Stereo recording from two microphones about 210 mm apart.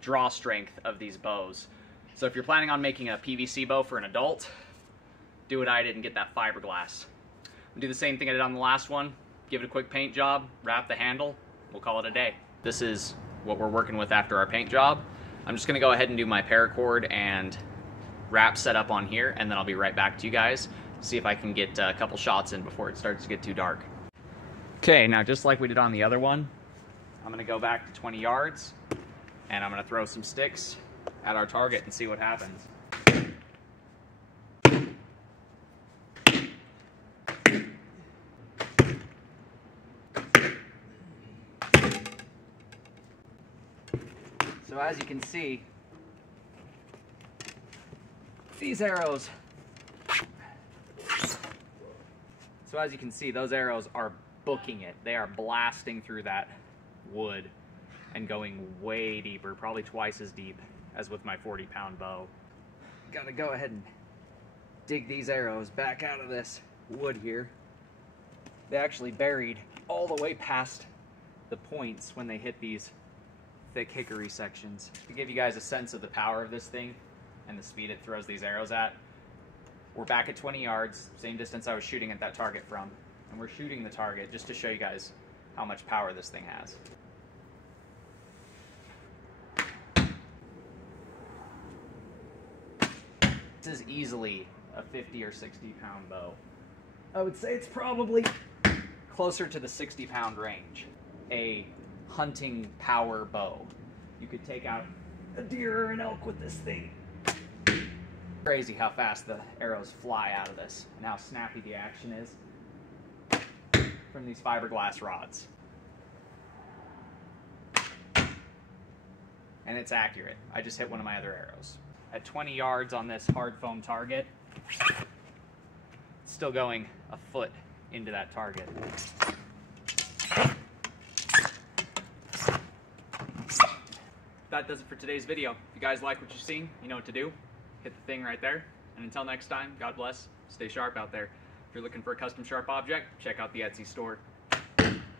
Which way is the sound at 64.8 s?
15° left (ahead or behind).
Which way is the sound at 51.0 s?
5° right (ahead or behind).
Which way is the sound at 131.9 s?
10° right (ahead or behind).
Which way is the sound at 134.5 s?
10° left (ahead or behind).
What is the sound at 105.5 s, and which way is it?
Speech, 15° left (ahead or behind).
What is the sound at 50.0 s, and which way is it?
Dog, 10° right (ahead or behind).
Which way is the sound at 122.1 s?
Centre (ahead or behind).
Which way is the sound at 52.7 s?
10° left (ahead or behind).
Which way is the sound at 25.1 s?
70° left (ahead or behind).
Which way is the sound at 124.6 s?
10° right (ahead or behind).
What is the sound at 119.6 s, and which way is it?
Speech, 15° left (ahead or behind).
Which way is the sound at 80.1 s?
15° left (ahead or behind).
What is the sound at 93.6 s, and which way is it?
A man's voice, 15° left (ahead or behind).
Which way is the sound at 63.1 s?
15° left (ahead or behind).